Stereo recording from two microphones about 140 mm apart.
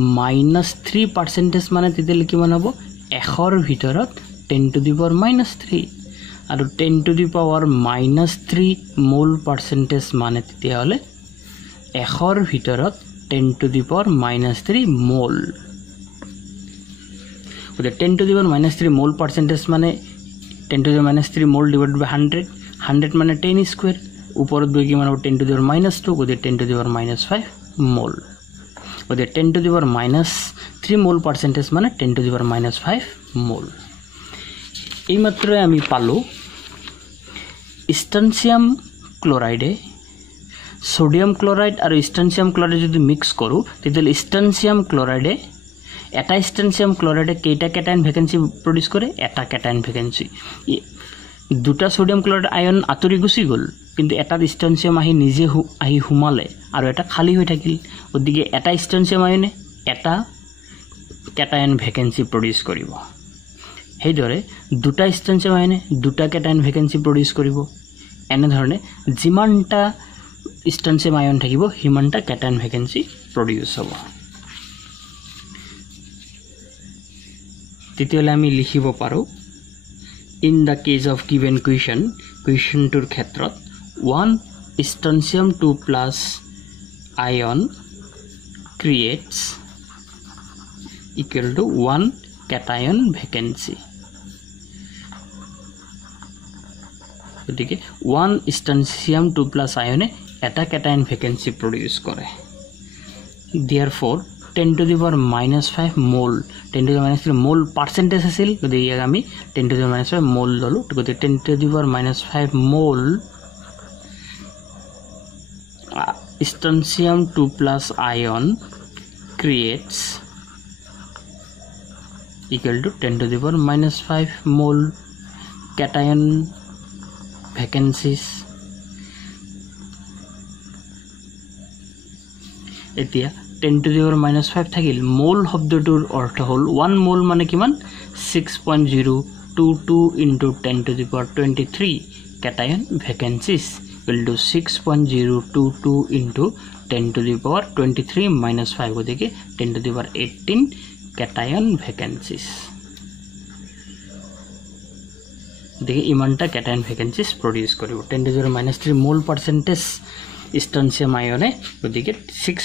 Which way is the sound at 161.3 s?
40° left (ahead or behind).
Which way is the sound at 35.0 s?
25° left (ahead or behind).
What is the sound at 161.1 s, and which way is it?
Speech, 30° left (ahead or behind).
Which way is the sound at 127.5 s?
20° left (ahead or behind).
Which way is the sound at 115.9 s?
35° left (ahead or behind).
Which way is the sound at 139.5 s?
Centre (ahead or behind).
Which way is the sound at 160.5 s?
15° left (ahead or behind).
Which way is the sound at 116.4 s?
30° left (ahead or behind).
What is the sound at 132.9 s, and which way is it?
Speech, 15° left (ahead or behind).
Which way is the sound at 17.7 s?
15° left (ahead or behind).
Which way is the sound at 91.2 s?
40° left (ahead or behind).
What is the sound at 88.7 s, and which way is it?
Speech, 30° left (ahead or behind).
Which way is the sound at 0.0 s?
35° left (ahead or behind).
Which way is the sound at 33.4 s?
35° left (ahead or behind).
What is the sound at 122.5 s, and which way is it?
Speech, 25° left (ahead or behind).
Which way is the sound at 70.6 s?
25° left (ahead or behind).